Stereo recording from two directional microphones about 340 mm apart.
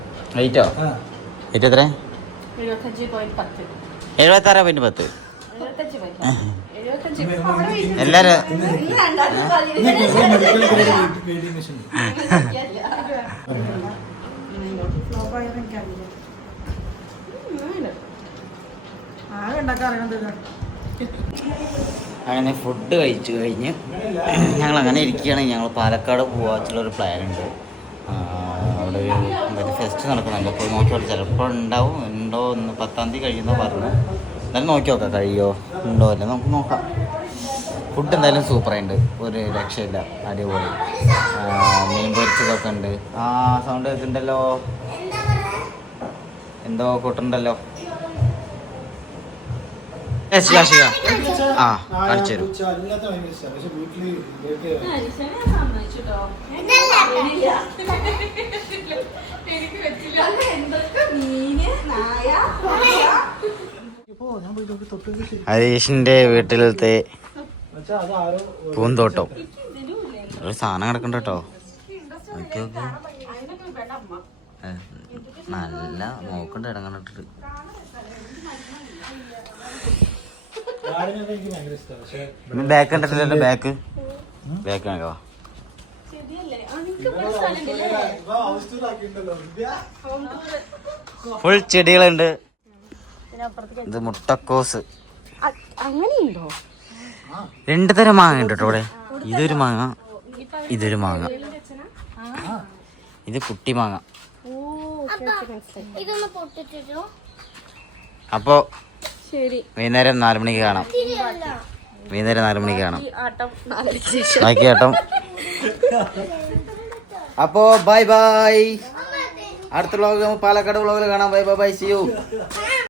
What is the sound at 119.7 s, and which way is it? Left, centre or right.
Speech, centre.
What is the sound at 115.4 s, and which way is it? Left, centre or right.
Chuckle, right.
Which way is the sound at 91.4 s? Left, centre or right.
Centre.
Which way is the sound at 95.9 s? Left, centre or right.
Centre.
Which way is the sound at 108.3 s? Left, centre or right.
Centre.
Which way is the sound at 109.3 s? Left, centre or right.
Centre.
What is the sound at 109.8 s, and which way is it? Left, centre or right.
Speech, centre.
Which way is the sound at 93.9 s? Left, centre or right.
Centre.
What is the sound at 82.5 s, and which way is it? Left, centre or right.
A man's voice, centre.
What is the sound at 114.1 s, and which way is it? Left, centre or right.
Speech, right.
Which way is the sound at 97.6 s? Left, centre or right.
Centre.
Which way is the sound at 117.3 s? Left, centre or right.
Centre.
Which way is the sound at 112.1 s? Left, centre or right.
Centre.